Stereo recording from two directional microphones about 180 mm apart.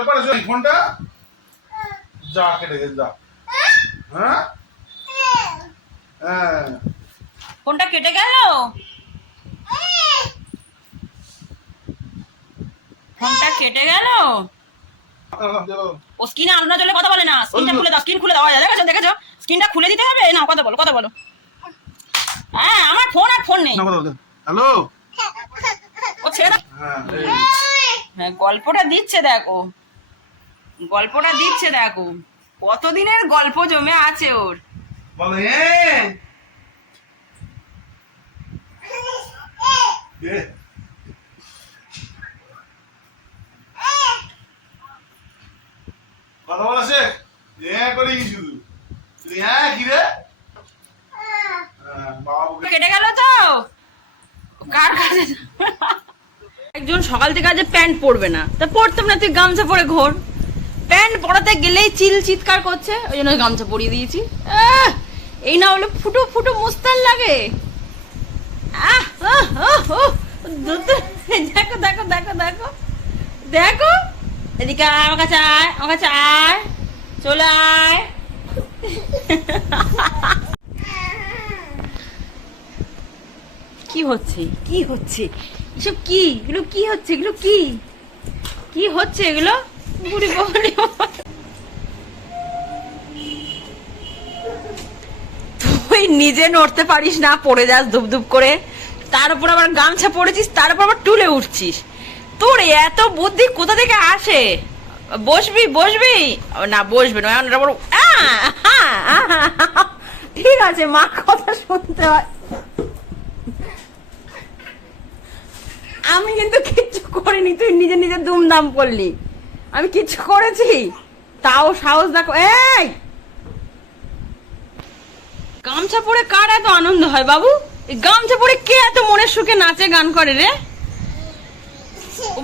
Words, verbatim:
ফোনটা যা কেটে গেছে যা। হ্যাঁ হ্যাঁ ফোনটা কেটে গেল। ফোনটা কেটে গেল। ও স্ক্রিনে আলোনা জ্বলে কথা বলে না। স্ক্রিনটা খুলে দাও, স্ক্রিন খুলে দাও। দেখেছো দেখেছো স্ক্রিনটা খুলে দিতে হবে না। কথা বলো কথা বলো। হ্যাঁ আমার ফোন আর ফোন নেই। হ্যালো ও ছেড়ে দাও। হ্যাঁ গল্পটা দিচ্ছে দেখো, গল্পটা দিচ্ছে দেখো, কতদিনের গল্প জমে আছে ওর। বলো কথা বলা শেখ করে শুধু হ্যাঁ কি রে কেটে গেল তো কার কাছে। একজন সকাল থেকে আজ প্যান্ট পরবে না, তা পরতাম না, তুই গামছা পরে ঘোর। প্যান্ট পরাতে গেলেই চিল চিৎকার করছে, ওই জন্য গামছা পরিয়ে দিয়েছি। এই না হলে ফুটো ফুটো মুস্তান লাগে। দেখো দেখো দেখো দেখো দেখো এদিকে আমার কাছে আয়, আমার কাছে আয়, চলে আয়। কি হচ্ছে কি হচ্ছে এসব? কি এগুলো কি হচ্ছে? এগুলো কি কি হচ্ছে এগুলো? বুড়ি বলি তুই নিজে নড়তে পারিস না, পড়ে যাস ধুপ ধুপ করে, তার উপর আবার গামছা পড়েছিস, তার উপর আবার টুলে উঠছিস। তোর এত বুদ্ধি কোথা থেকে আসে? বসবি বসবি না, বসবে না। ঠিক আছে মা কথা শুনতে হয়। আমি কিন্তু কিচ্ছু করিনি, তুই নিজে নিজে দুমদাম করলি। আমি কিচ্ছু করেছি? তাও সাহস দেখো। এই গামছা পরে কার এত আনন্দ হয় বাবু? এই গামছা পরে কে এত মনের সুখে নাচে গান করে রে?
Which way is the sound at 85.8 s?
15° left (ahead or behind).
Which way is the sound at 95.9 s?
10° left (ahead or behind).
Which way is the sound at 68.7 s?
5° right (ahead or behind).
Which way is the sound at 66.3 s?
5° left (ahead or behind).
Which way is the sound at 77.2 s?
25° left (ahead or behind).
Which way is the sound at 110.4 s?
10° left (ahead or behind).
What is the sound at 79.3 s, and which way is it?
A woman's voice, 5° left (ahead or behind).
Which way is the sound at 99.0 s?
25° left (ahead or behind).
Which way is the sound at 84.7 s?
45° left (ahead or behind).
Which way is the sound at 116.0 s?
20° left (ahead or behind).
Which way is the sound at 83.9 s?
20° left (ahead or behind).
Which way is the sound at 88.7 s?
10° left (ahead or behind).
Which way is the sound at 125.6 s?
5° right (ahead or behind).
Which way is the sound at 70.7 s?
10° right (ahead or behind).